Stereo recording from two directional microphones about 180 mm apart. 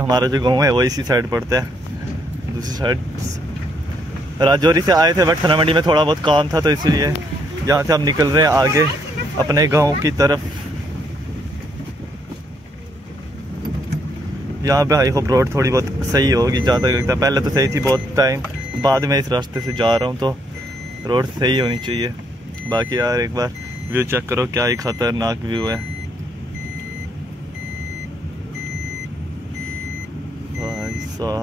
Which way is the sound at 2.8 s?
25° right (ahead or behind).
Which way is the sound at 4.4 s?
25° right (ahead or behind).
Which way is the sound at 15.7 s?
20° right (ahead or behind).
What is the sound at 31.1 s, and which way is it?
Speech, 20° right (ahead or behind).